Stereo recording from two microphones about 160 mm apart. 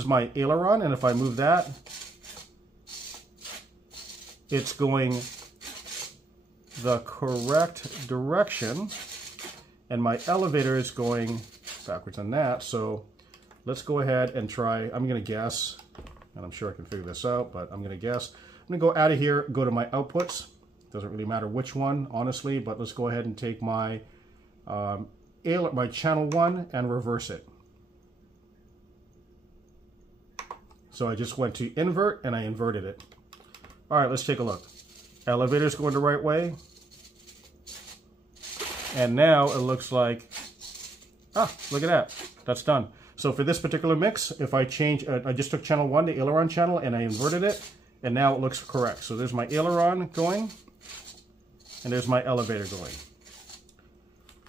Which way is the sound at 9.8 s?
20° right (ahead or behind).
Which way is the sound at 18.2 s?
25° right (ahead or behind).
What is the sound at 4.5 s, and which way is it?
Speech, 20° right (ahead or behind).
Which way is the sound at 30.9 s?
25° right (ahead or behind).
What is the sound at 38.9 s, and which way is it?
Speech, 15° right (ahead or behind).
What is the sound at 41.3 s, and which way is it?
Speech, 15° right (ahead or behind).